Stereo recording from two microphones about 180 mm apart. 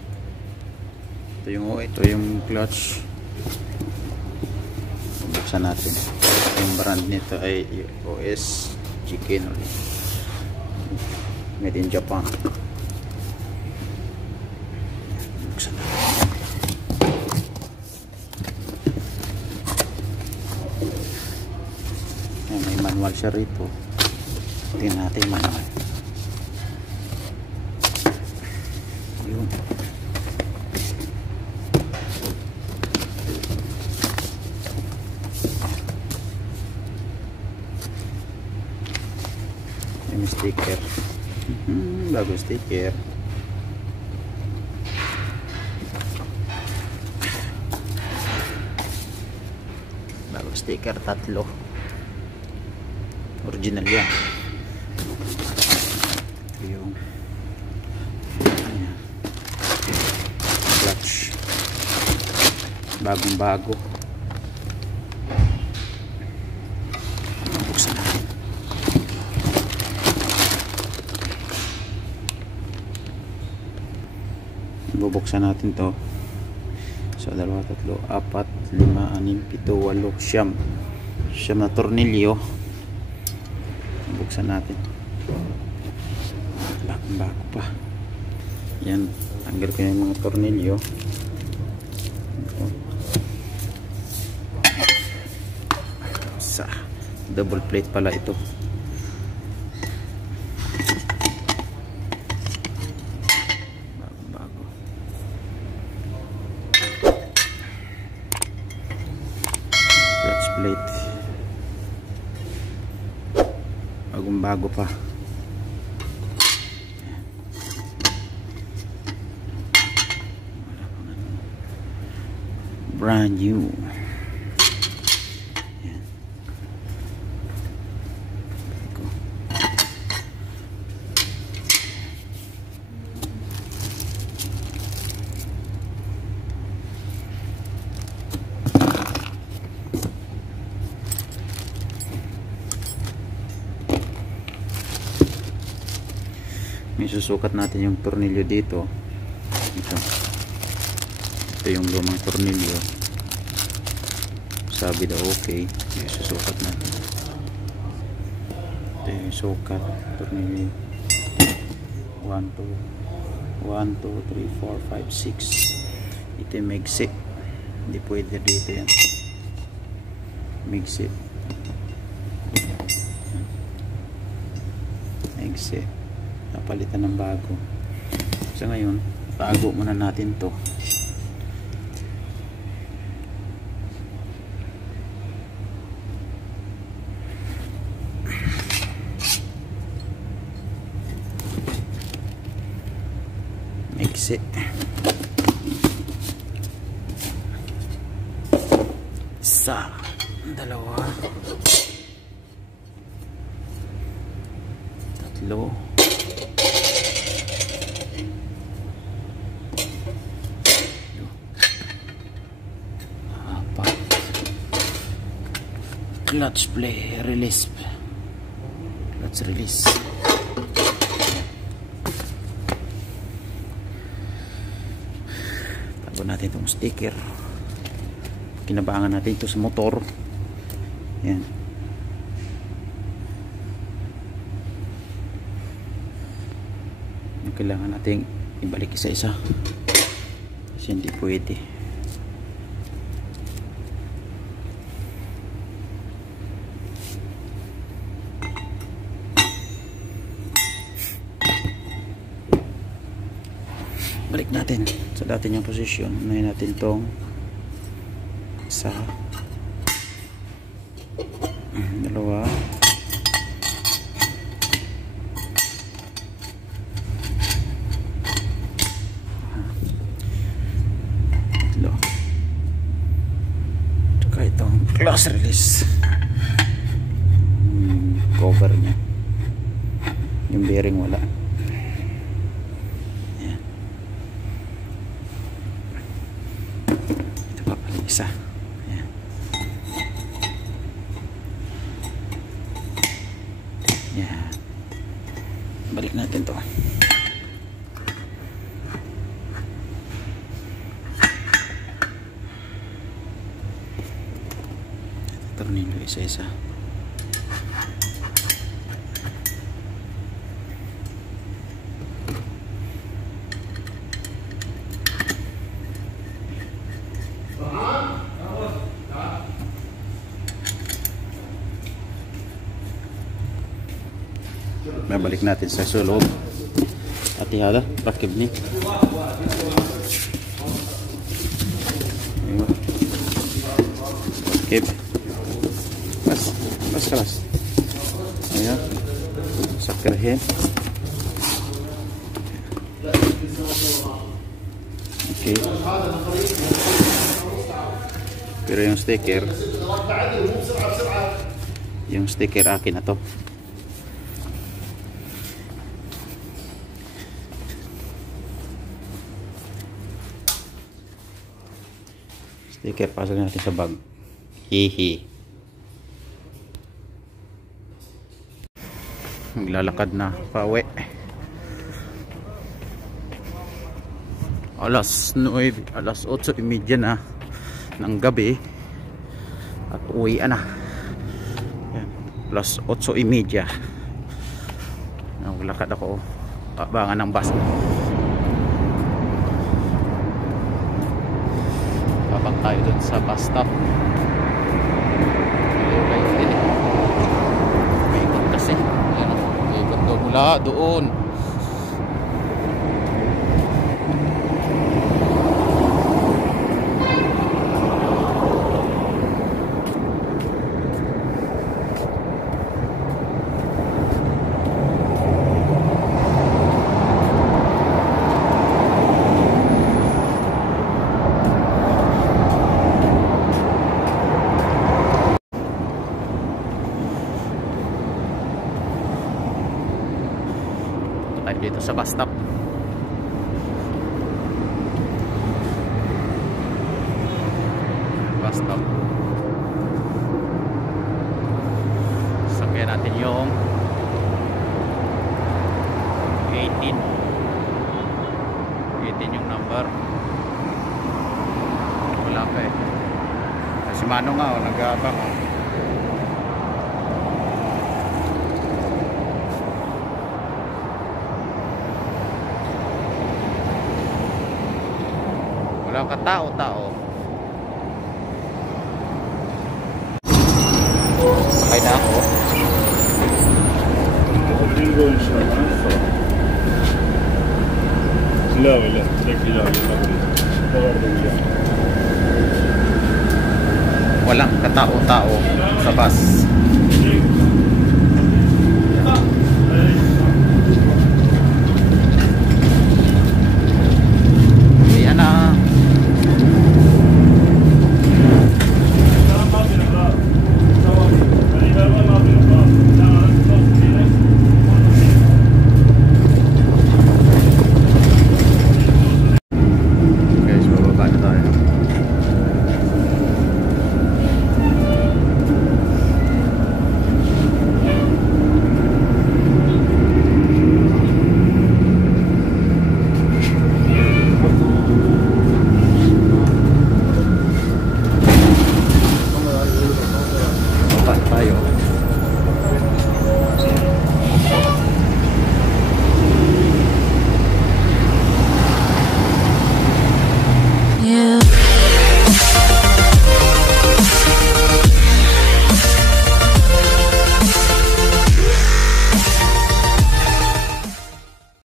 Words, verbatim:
Ito yung ito yung clutch. Buksan natin. Yung brand nito ay O S Chicken ulit. Made in Japan. Buksan natin. Ayan, may manual siya rito. Tingnan natin yung manual. Yun. Yung sticker. Hmm, bago sticker. Bago sticker, tatlo. Original yan. Yung ayan. Clutch. Bagong bago. Buksan natin. Bubuksan natin to. So dalawa, tatlo, apat, lima, anim, pito, walo, siyam. Siyam na tornilyo. Buksan natin. Bagong bago pa. Yan. Tanggal ko yung mga tornilyo. Ito. Sa double plate pala ito. Plate bagong bago pa. Brand new. Yan. May susukat natin yung tornilyo dito. Ito. Ito yung lumang tornilyo. Sabi daw okay. May susukat natin. Ito yung sukat. Tornilyo. one, two, one, two, three, four, five, six. Ito yung migsi. Hindi pwede dito yan. Migsi. Migsi. Napalitan ng bago. So ngayon, tago muna natin to. Mix it. Isa, dalawa, tatlo, clutch play release, clutch release. Tago natin itong sticker. Kinabangan natin ito sa motor. Yan. Kailangan natin ibalik isa-isa kasi hindi pwede. Balik natin sa dati niyang posisyon. Unahin natin tong isa, dalawa, tatlo, tsaka itong close release, hmm, cover niya, yung bearing wala. Isa. Ayan. Yan. Balik natin to. Tornilyo isa-isa. Babalik natin sa sulog. At ihada, rakib ni. Rakib. Bas, bas keras. Ayan. Sakirhin. Okay. Pero yung sticker, yung sticker akin na to. Sticker, pasok natin sa bag. Hihi. Maglalakad na pauwi. Alas nueve, alas otso y media na ng gabi at uwi na. Yan. Alas otso y media. Naglakad ako. Abangan ng bus. Tayo dun sa bus stop. May ikot kasi. Ayan, may ikot doon mula doon. Dito sa bus stop. Bus stop. Sakyan natin yung eighteen. eighteen yung number. Wala pa eh. Si Mano nga o nag-abang. Wala ka tao-tao. Sakay na ako. لا ولا شكلي لا walang katao-tao sa bus.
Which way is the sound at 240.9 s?
35° left (ahead or behind).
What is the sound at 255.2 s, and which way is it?
Speech, 5° left (ahead or behind).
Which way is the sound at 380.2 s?
15° right (ahead or behind).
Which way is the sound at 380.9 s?
Centre (ahead or behind).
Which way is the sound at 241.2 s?
10° left (ahead or behind).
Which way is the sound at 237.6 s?
15° left (ahead or behind).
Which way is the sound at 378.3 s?
15° right (ahead or behind).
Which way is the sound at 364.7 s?
Centre (ahead or behind).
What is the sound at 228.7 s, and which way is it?
Speech, 5° left (ahead or behind).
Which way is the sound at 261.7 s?
10° left (ahead or behind).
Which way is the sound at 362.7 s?
5° left (ahead or behind).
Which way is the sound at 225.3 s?
20° left (ahead or behind).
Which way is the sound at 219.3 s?
20° left (ahead or behind).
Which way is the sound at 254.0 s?
25° left (ahead or behind).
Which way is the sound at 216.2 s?
30° left (ahead or behind).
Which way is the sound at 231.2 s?
Centre (ahead or behind).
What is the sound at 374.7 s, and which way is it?
Speech, 5° left (ahead or behind).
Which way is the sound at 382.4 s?
5° left (ahead or behind).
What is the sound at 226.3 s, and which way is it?
Speech, 5° left (ahead or behind).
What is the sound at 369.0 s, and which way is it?
Speech, centre (ahead or behind).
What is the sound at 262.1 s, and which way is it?
Cutlery, 5° right (ahead or behind).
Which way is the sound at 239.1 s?
30° left (ahead or behind).